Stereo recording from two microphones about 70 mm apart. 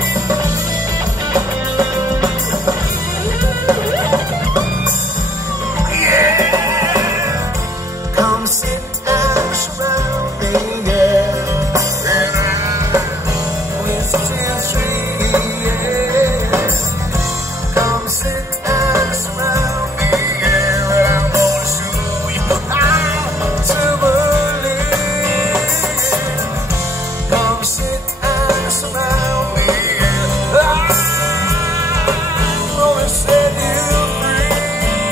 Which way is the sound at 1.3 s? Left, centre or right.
Right.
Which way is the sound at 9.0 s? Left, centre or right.
Right.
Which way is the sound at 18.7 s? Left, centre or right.
Right.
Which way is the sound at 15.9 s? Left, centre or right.
Right.